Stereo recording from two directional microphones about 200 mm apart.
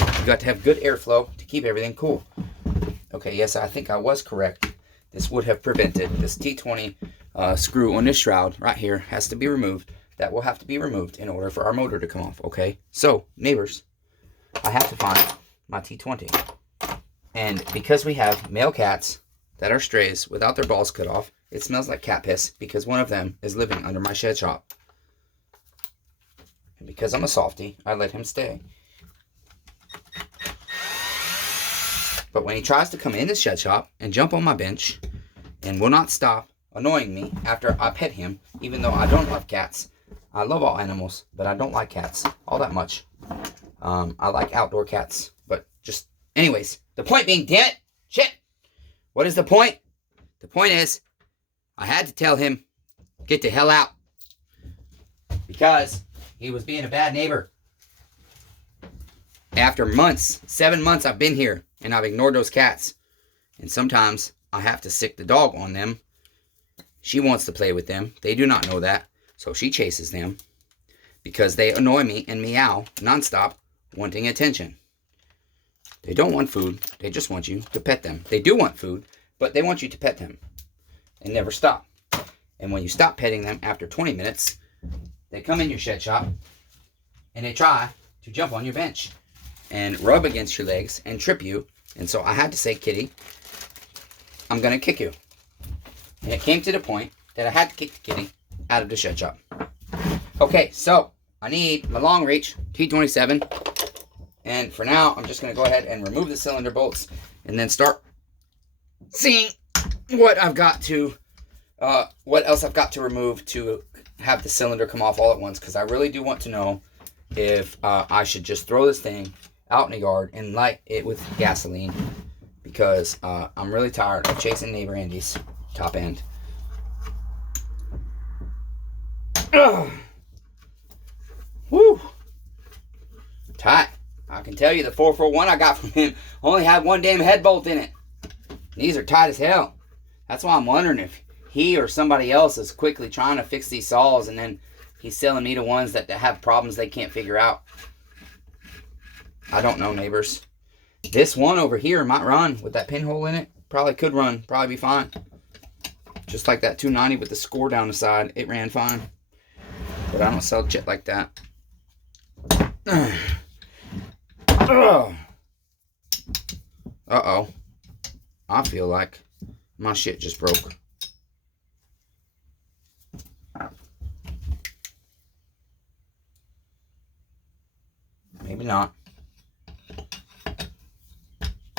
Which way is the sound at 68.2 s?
50° left (ahead or behind).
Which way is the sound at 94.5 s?
40° left (ahead or behind).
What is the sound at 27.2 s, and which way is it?
Speech, 25° left (ahead or behind).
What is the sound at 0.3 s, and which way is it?
Speech, 50° left (ahead or behind).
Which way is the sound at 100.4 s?
30° left (ahead or behind).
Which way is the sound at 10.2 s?
35° left (ahead or behind).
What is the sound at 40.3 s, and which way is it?
Speech, 30° left (ahead or behind).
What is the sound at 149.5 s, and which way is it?
Speech, 40° left (ahead or behind).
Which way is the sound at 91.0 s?
40° left (ahead or behind).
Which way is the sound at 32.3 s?
30° left (ahead or behind).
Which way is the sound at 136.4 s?
35° left (ahead or behind).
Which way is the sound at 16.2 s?
20° right (ahead or behind).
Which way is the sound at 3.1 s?
25° left (ahead or behind).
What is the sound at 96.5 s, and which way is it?
Speech, 30° left (ahead or behind).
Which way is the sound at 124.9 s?
25° left (ahead or behind).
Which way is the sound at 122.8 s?
40° left (ahead or behind).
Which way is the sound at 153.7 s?
35° left (ahead or behind).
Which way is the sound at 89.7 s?
40° left (ahead or behind).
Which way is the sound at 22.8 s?
40° left (ahead or behind).